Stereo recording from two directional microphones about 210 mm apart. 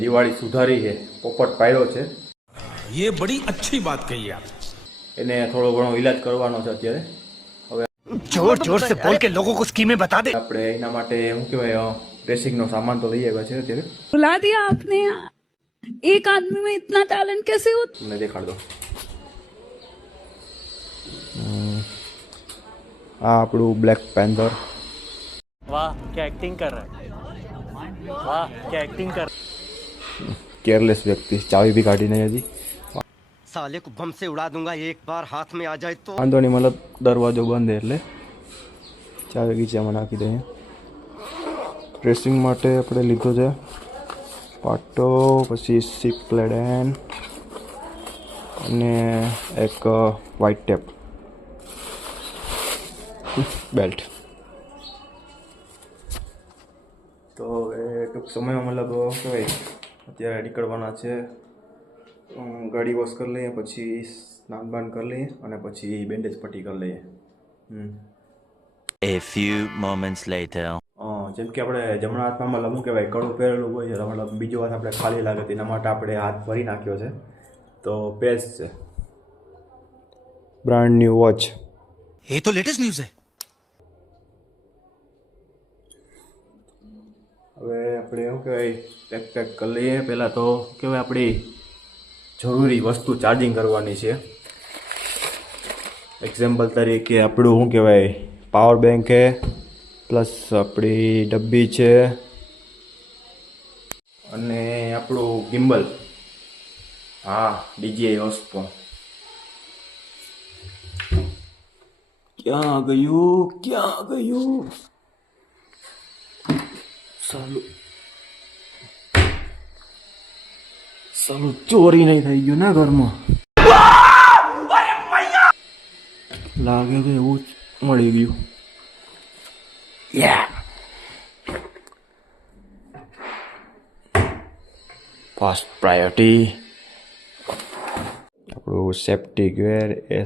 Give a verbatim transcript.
દિવાળી સુધારી છે, પોપટ પાડ્યો છે. ये बड़ी अच्छी बात कही आप. એને થોડો ઘણો ઈલાજ કરવાનો છે અત્યારે. હવે જોર જોર સે બોલ કે લોકો કો સ્કીમે બતા દે. આપણે એના માટે શું કહેવાય ડ્રેસિંગ નો સામાન તો લઈ આવ્યા છે અત્યારે. बुला दिया आपने. एक आदमी में इतना टैलेंट कैसे हो? मैं दिखा दो. આ આપણું બ્લેક પેન્થર. વાહ क्या एक्टिंग कर रहा है. वाह क्या एक्टिंग कर. केयरलेस व्यक्ति. चाबी भी काटी नहीं हजी. साले को बम से उड़ा दूंगा एक बार हाथ में आ जाए तो. वांधो नहीं, मतलब दरवाજો બંધ એટલે ચાવી ગીચામાં નાખી દઈએ. ડ્રેસિંગ માટે આપણે લીધો છે પાટો, પછી સિપ પ્લેડેન અને એક વ્હાઇટ ટેપ, બેલ્ટ. તો એ ટૂંક સમયમાં મતલબ કહેવાય અત્યારે નીકળવાના છે. ગાડી વોશ કરી લઈએ, પછી સ્નાન બાન કરી લઈએ અને પછી બેન્ડેજ પટ્ટી કરી લઈએ. A few moments later. જેમ કે આપણે જમણા હાથમાં મતલબ શું કહેવાય કડું પહેરેલું હોય છે, મતલબ બીજો હાથ આપણે ખાલી લાગે તેના માટે આપણે હાથ ભરી નાખ્યો છે. તો પેસ છે બ્રાન્ડ ન્યૂ વોચ. એ તો લેટેસ્ટ ન્યૂઝ છે. હવે આપણે શું કહેવાય પેક પેક કરી લઈએ. પહેલાં તો કહેવાય આપણી જરૂરી વસ્તુ ચાર્જિંગ કરવાની છે. એક્ઝામ્પલ તરીકે આપણું શું કહેવાય પાવર બેંક છે, પ્લસ આપણી ડબ્બી છે અને આપણું ગિમ્બલ. હા ડીજે ઓસ્પો ક્યાં ગયું ક્યાં ગયું સાલું સાલું ચોરી નહીં થઈ ગયું ને ઘરમાં. લાગે કે એવું મળી ગયું. ફર્સ્ટ પ્રાયોરિટી આપણું સેફ્ટી ગેર એ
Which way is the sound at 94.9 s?
40° right (ahead or behind).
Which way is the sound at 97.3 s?
10° left (ahead or behind).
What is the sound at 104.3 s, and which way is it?
Mantra, 10° right (ahead or behind).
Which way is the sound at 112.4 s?
20° left (ahead or behind).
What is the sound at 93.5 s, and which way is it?
Speech, 15° right (ahead or behind).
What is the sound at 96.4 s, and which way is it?
Speech, 15° right (ahead or behind).